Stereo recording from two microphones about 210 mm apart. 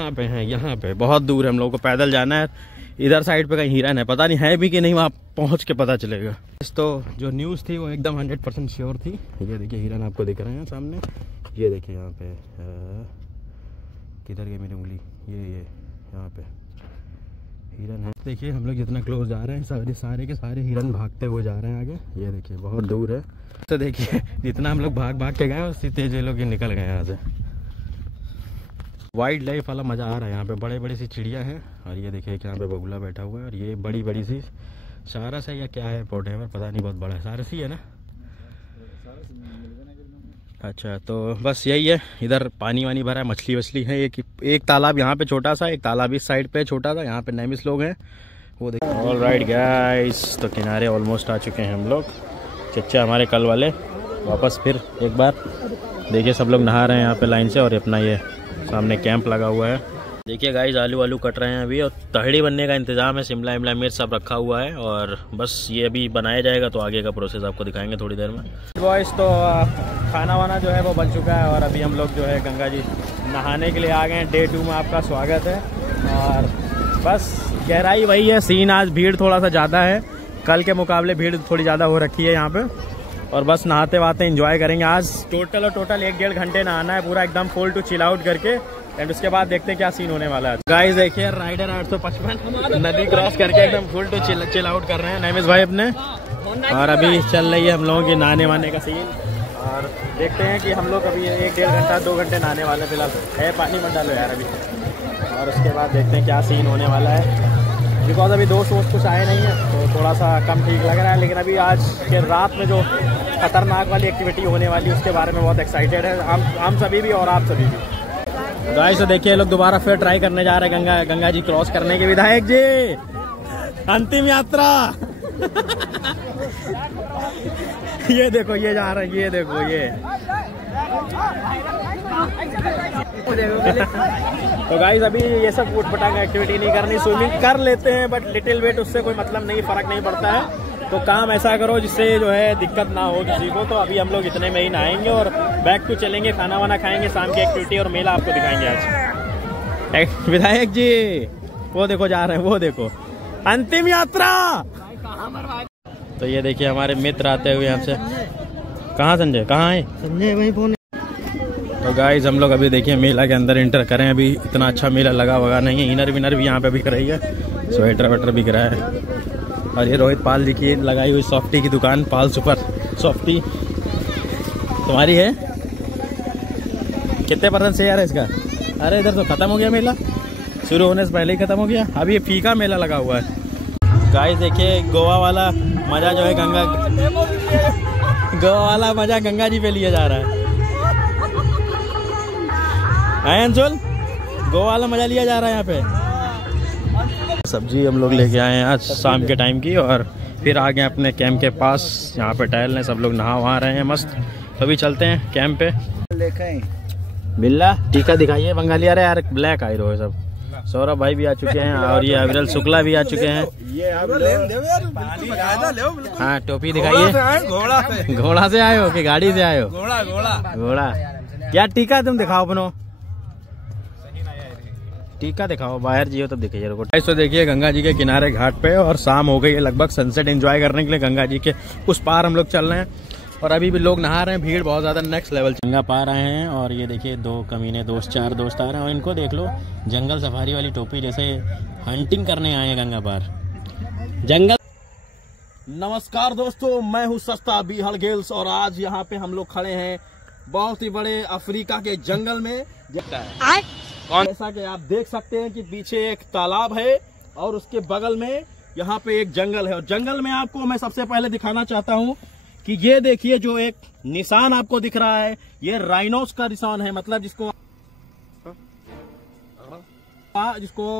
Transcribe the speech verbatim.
यहाँ पे हैं, यहाँ पे बहुत दूर है, हम लोगों को पैदल जाना है। इधर साइड पे कहीं हिरन है, पता नहीं है भी कि नहीं, वहाँ पहुँच के पता चलेगा। तो जो न्यूज़ थी वो एकदम हंड्रेड परसेंट श्योर थी। ये देखिए हिरन आपको दिख रहे हैं सामने, ये देखिए यहाँ पे, किधर गई मेरी उंगली, ये ये यहाँ पे हिरन है। देखिए हम लोग जितना क्लोज जा रहे हैं सारे सारे के सारे हिरन भागते हुए जा रहे हैं आगे। ये देखिए बहुत दूर है, तो देखिए जितना हम लोग भाग भाग के गए उसी तेज ये लोग निकल गए यहाँ से। वाइल्ड लाइफ वाला मज़ा आ रहा है यहाँ पे, बड़े बड़ी सी चिड़िया हैं। और ये देखिए यहाँ पे बगुला बैठा हुआ है, और ये बड़ी बड़ी सी सारस है या क्या है, पोटेवर पता नहीं, बहुत बड़ा है, सारस ही है ना। अच्छा तो बस यही है, इधर पानी वानी भरा है, मछली वछली है। एक एक तालाब यहाँ पे छोटा सा, एक तालाब इस साइड पे छोटा सा, यहाँ पे नैमिस लोग हैं वो देखिए। ऑल राइट गाइस, तो किनारे ऑलमोस्ट आ चुके हैं हम लोग। चच्चा हमारे कल वाले वापस फिर एक बार देखिए, सब लोग नहा रहे हैं यहाँ पे लाइन से, और अपना ये सामने कैंप लगा हुआ है। देखिए गाइस आलू आलू कट रहे हैं अभी, और तहड़ी बनने का इंतजाम है, शिमला इमला मिर्च सब रखा हुआ है, और बस ये अभी बनाया जाएगा, तो आगे का प्रोसेस आपको दिखाएंगे थोड़ी देर में। बॉयस तो खाना वाना जो है वो बन चुका है, और अभी हम लोग जो है गंगा जी नहाने के लिए आ गए हैं। डे टू में आपका स्वागत है, और बस गहराई वही है। सीन आज भीड़ थोड़ा सा ज़्यादा है, कल के मुकाबले भीड़ थोड़ी ज़्यादा हो रखी है यहाँ पे, और बस नहाते वहाते एंजॉय करेंगे आज। टोटल और टोटल एक डेढ़ घंटे नहाना है पूरा, एकदम फुल टू चिल आउट करके, एंड उसके बाद देखते हैं क्या सीन होने वाला है। गाइस देखिए राइडर आठ सौ पचपन नदी क्रॉस करके एकदम full to chill chill out कर रहे हैं नैमिस भाई अपने, और अभी चल रही है हम लोगों की नहाने वाने का सीन। और देखते हैं कि हम लोग अभी एक डेढ़ घंटा दो घंटे नहाने वाले फिलहाल है, पानी मत डालो यार अभी, और उसके बाद देखते हैं क्या सीन होने वाला है। बिकॉज अभी दोस्त वोस्त कुछ आए नहीं है, तो थोड़ा सा कम ठीक लग रहा है, लेकिन अभी आज के रात में जो खतरनाक वाली एक्टिविटी होने वाली है उसके बारे में बहुत एक्साइटेड है हम हम सभी भी और आप सभी भी। गाइस तो देखिए लोग दोबारा फिर ट्राई करने जा रहे हैं गंगा गंगा जी क्रॉस करने के। विधायक जी अंतिम यात्रा ये देखो ये जा रहा है, ये देखो ये तो गाइस अभी ये सब उठ पटांग एक्टिविटी नहीं करनी, स्विमिंग कर लेते हैं बट लिटिल वेट, उससे कोई मतलब नहीं, फर्क नहीं पड़ता है। तो काम ऐसा करो जिससे जो है दिक्कत ना हो किसी को। तो अभी हम लोग इतने में ही नहाएंगे और बैक टू चलेंगे, खाना वाना खाएंगे, शाम की एक्टिविटी और मेला आपको दिखाएंगे आज। विधायक जी वो देखो जा रहे हैं, वो देखो अंतिम यात्रा। तो ये देखिए हमारे मित्र आते हुए यहाँ से। कहाँ संजय, कहाँ है संजय? वहीं फोन। तो गाइज हम लोग अभी देखिए मेला के अंदर इंटर करें, अभी इतना अच्छा मेला लगा वगा नहीं है। इनर विनर भी यहाँ पे बिक रही है, स्वेटर वेटर बिक रहा है। और ये रोहित पाल जी की लगाई हुई सॉफ्टी की दुकान, पाल सुपर सॉफ्टी तुम्हारी है। कितने परसेंट शेयर है इसका? अरे इधर तो खत्म हो गया मेला, शुरू होने से पहले ही खत्म हो गया। अभी ये फीका मेला लगा हुआ है। गाइस देखिए गोवा वाला मजा जो है गंगा गोवा वाला मजा गंगा जी पे लिया जा रहा है। अंशुल गोवा वाला मजा लिया जा रहा है यहाँ पे। सब्जी हम लोग लेके आए हैं आज शाम के टाइम की, और फिर आ गए अपने कैंप के पास। यहाँ पे टहलने सब लोग नहा वहा रहे हैं मस्त। तो अभी चलते हैं कैंप पे। बिल्ला टीका दिखाइए बंगाली। अरे यार ब्लैक आई रहो सब। सौरभ भाई भी आ चुके हैं और ये अविरल शुक्ला भी आ चुके हैं। हाँ टोपी दिखाइए। घोड़ा से आए हो कि गाड़ी से आए हो? घोड़ा घोड़ा घोड़ा। यार टीका तुम दिखाओ अपनो, टीका दिखाओ, बाहर जियो तब दिखाइए रुको। तो देखिए गंगा जी के किनारे घाट पे, और शाम हो गई है लगभग। सनसेट एंजॉय करने के लिए गंगा जी के उस पार हम लोग चल रहे हैं, और अभी भी लोग नहा रहे हैं। भीड़ बहुत ज्यादा नेक्स्ट लेवल। गंगा पा रहे हैं, और ये देखिए दो कमीने दोस्त, चार दोस्त आ रहे हैं, और इनको देख लो जंगल सफारी वाली टोपी, जैसे हंटिंग करने आए हैं गंगा पार जंगल। नमस्कार दोस्तों, मैं हूँ सस्ता बिहल गेल्स, और आज यहाँ पे हम लोग खड़े हैं बहुत ही बड़े अफ्रीका के जंगल में। जैसा कि आप देख सकते हैं कि पीछे एक तालाब है, और उसके बगल में यहाँ पे एक जंगल है। और जंगल में आपको मैं सबसे पहले दिखाना चाहता हूँ कि ये देखिए जो एक निशान आपको दिख रहा है, ये राइनोस का निशान है। मतलब जिसको जिसको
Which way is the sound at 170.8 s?
25° left (ahead or behind).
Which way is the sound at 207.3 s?
Centre (ahead or behind).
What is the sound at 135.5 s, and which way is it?
Speech, 10° left (ahead or behind).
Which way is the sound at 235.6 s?
25° right (ahead or behind).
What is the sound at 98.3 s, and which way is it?
Speech, 50° left (ahead or behind).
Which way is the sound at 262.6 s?
45° left (ahead or behind).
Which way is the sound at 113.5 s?
15° left (ahead or behind).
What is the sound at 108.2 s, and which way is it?
Speech, 15° left (ahead or behind).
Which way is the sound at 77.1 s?
10° left (ahead or behind).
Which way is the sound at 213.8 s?
35° right (ahead or behind).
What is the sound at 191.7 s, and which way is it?
Music, 50° left (ahead or behind).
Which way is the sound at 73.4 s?
5° left (ahead or behind).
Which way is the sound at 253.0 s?
Centre (ahead or behind).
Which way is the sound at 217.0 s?
10° left (ahead or behind).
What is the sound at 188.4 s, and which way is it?
Speech, 10° right (ahead or behind).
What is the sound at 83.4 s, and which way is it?
Speech, 30° left (ahead or behind).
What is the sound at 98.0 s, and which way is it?
Speech, 30° left (ahead or behind).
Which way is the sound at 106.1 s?
15° left (ahead or behind).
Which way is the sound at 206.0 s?
45° right (ahead or behind).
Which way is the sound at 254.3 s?
15° left (ahead or behind).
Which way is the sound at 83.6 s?
10° left (ahead or behind).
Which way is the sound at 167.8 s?
30° right (ahead or behind).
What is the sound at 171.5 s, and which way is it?
Speech, 15° left (ahead or behind).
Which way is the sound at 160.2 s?
45° left (ahead or behind).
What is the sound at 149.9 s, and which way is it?
Speech, centre (ahead or behind).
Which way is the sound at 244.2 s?
30° right (ahead or behind).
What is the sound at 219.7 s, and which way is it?
Speech, 10° left (ahead or behind).